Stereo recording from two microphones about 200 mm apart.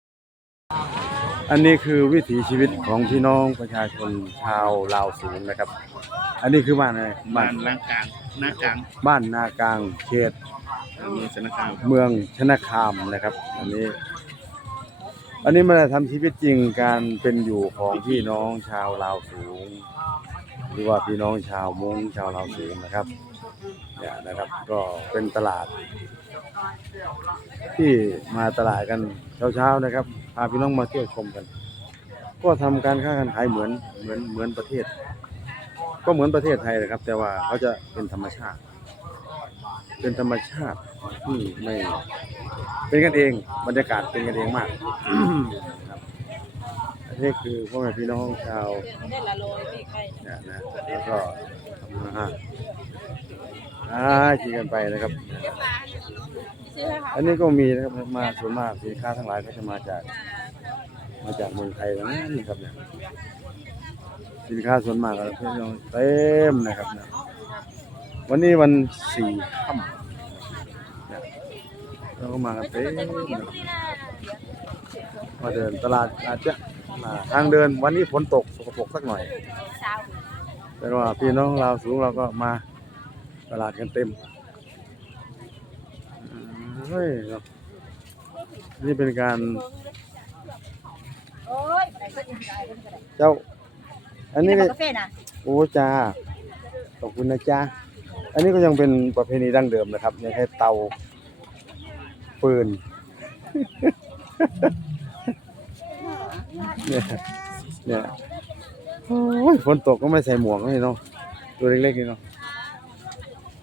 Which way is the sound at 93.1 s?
15° right (ahead or behind).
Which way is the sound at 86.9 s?
10° right (ahead or behind).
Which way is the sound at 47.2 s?
15° right (ahead or behind).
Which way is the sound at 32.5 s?
20° right (ahead or behind).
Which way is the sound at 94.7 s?
5° left (ahead or behind).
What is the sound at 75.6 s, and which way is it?
Speech, 20° right (ahead or behind).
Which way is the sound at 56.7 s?
20° right (ahead or behind).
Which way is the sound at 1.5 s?
10° right (ahead or behind).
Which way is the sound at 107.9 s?
25° right (ahead or behind).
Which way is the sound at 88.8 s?
10° right (ahead or behind).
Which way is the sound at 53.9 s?
10° right (ahead or behind).